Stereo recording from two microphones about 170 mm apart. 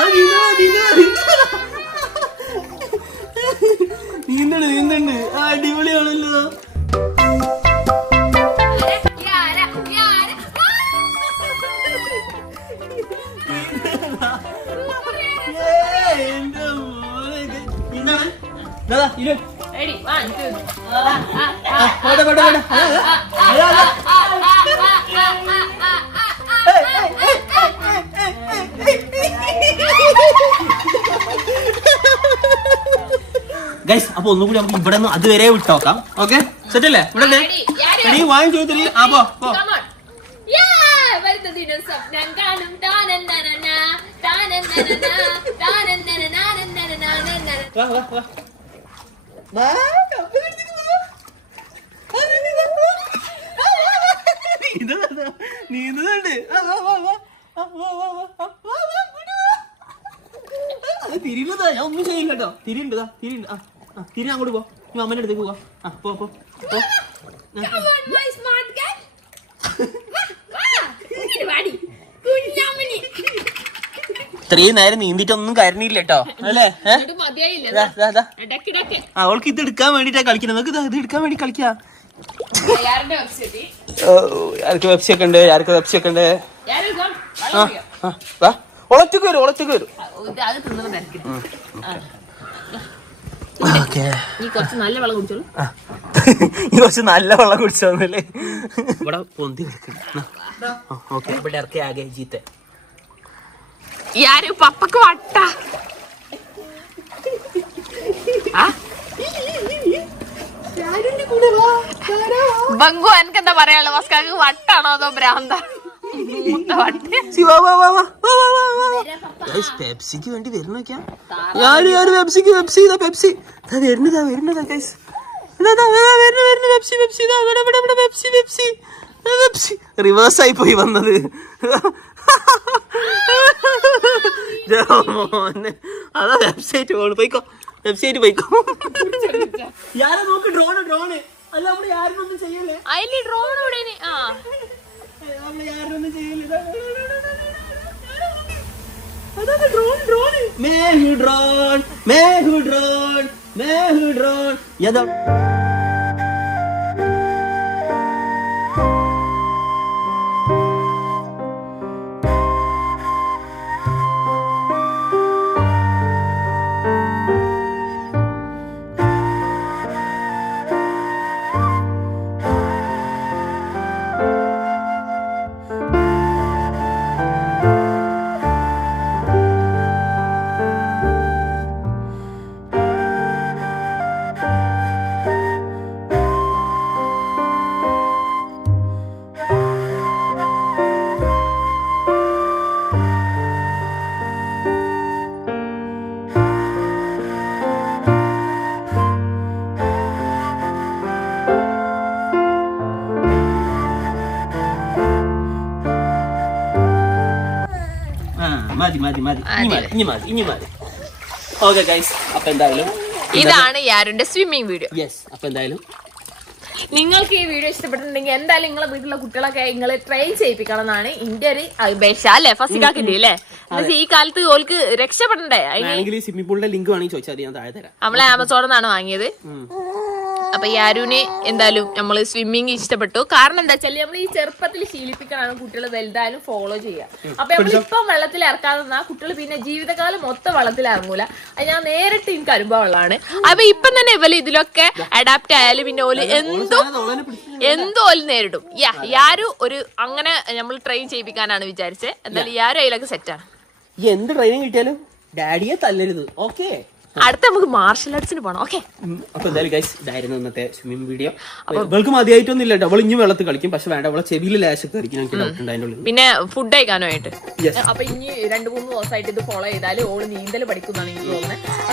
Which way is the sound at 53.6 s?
60° right (ahead or behind).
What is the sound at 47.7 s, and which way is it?
Speech, 65° right (ahead or behind).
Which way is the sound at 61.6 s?
35° right (ahead or behind).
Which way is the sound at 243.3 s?
Centre (ahead or behind).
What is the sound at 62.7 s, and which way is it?
Speech, 70° right (ahead or behind).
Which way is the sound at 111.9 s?
15° right (ahead or behind).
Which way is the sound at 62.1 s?
25° right (ahead or behind).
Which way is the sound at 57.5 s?
35° right (ahead or behind).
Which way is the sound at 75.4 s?
5° right (ahead or behind).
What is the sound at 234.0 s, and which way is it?
A woman's voice, 15° right (ahead or behind).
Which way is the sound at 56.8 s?
60° right (ahead or behind).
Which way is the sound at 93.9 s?
25° right (ahead or behind).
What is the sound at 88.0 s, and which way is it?
A woman's voice, 10° right (ahead or behind).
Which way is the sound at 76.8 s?
25° right (ahead or behind).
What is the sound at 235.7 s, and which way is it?
A woman's voice, 5° right (ahead or behind).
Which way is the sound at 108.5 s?
10° right (ahead or behind).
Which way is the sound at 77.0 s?
40° left (ahead or behind).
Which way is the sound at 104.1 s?
5° right (ahead or behind).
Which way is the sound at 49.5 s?
45° right (ahead or behind).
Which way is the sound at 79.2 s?
10° right (ahead or behind).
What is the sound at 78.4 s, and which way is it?
A woman's voice, 40° left (ahead or behind).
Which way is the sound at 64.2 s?
20° right (ahead or behind).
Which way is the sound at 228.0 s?
5° left (ahead or behind).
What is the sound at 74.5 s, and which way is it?
Speech, 25° right (ahead or behind).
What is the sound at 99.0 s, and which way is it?
Speech, 10° right (ahead or behind).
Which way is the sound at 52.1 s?
35° right (ahead or behind).